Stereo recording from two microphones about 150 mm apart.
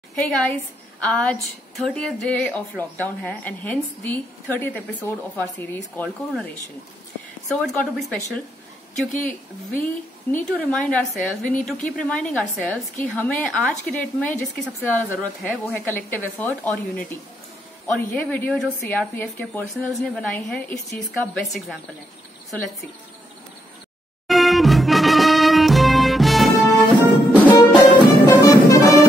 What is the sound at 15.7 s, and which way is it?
Speech, 15° left (ahead or behind).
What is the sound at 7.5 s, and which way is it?
Speech, 5° left (ahead or behind).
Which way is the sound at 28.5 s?
20° left (ahead or behind).